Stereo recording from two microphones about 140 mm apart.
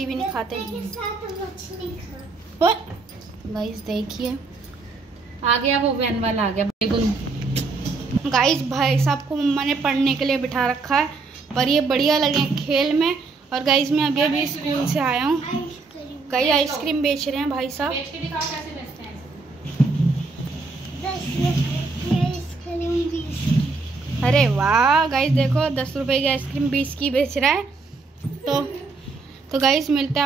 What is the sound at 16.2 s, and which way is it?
A woman's voice, 5° left (ahead or behind).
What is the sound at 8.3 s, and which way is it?
A woman's voice, 5° left (ahead or behind).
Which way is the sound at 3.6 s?
Centre (ahead or behind).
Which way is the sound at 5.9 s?
50° right (ahead or behind).